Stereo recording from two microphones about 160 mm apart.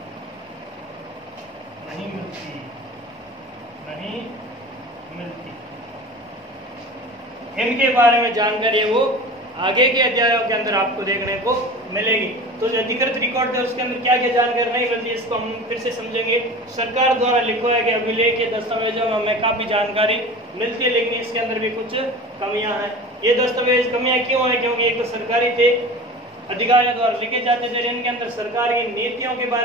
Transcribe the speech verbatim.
नहीं मिलती, नहीं मिलती। इनके बारे में जानकारी वो आगे के अध्यायों के अंदर आपको देखने को मिलेगी। तो जो अधिकृत रिकॉर्ड है उसके अंदर क्या क्या जानकारी नहीं मिलती, इसको हम फिर से समझेंगे। सरकार द्वारा लिखवाए गए अभिलेख के दस्तावेजों में हमें काफी जानकारी मिलती है, लेकिन इसके अंदर भी कुछ कमियां हैं। ये दस्तावेज कमियां क्यों है? क्योंकि एक तो सरकारी थे, अधिकारियों द्वारा लिखे जाते थे, इनके अंदर सरकार की नीतियों के बारे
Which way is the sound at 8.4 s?
30° right (ahead or behind).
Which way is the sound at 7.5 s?
10° right (ahead or behind).